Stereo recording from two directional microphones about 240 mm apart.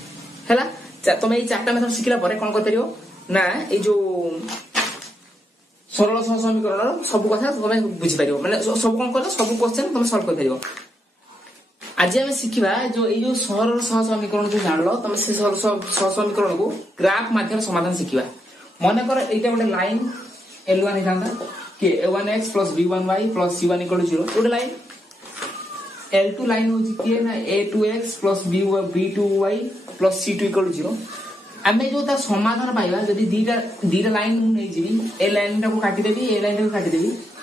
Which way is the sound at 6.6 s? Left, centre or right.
Centre.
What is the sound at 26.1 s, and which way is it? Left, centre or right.
A woman's voice, centre.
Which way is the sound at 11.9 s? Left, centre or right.
Centre.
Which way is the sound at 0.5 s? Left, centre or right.
Centre.